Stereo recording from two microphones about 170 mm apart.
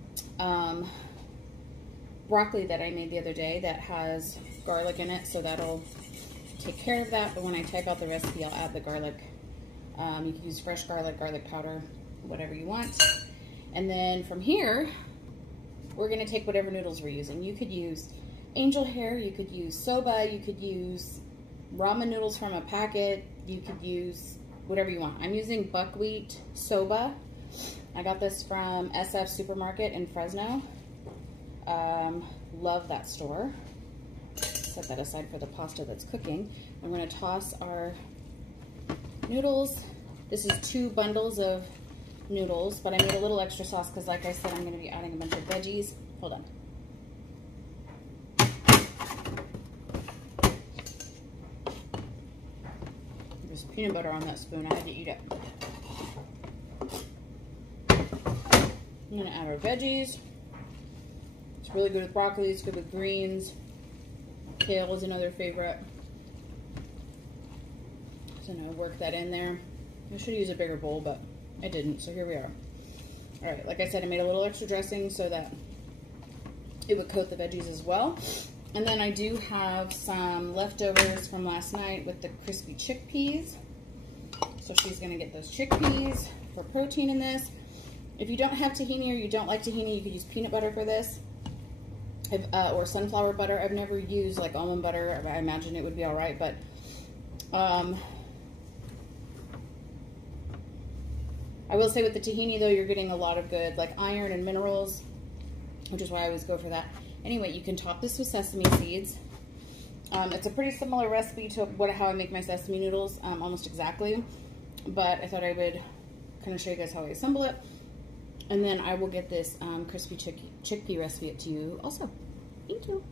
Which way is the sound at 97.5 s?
25° right (ahead or behind).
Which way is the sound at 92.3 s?
25° right (ahead or behind).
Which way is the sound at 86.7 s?
20° right (ahead or behind).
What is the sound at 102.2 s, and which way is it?
A woman's voice, 20° right (ahead or behind).